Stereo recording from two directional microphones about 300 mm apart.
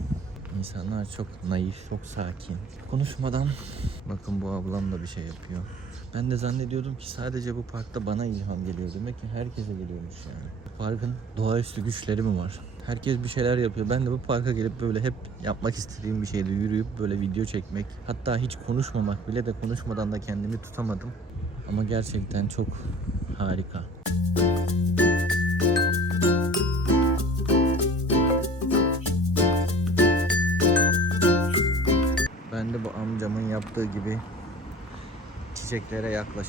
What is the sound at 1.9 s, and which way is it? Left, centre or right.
A man's voice, right.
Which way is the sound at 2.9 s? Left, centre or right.
Centre.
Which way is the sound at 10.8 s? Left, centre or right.
Centre.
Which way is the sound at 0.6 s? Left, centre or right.
Centre.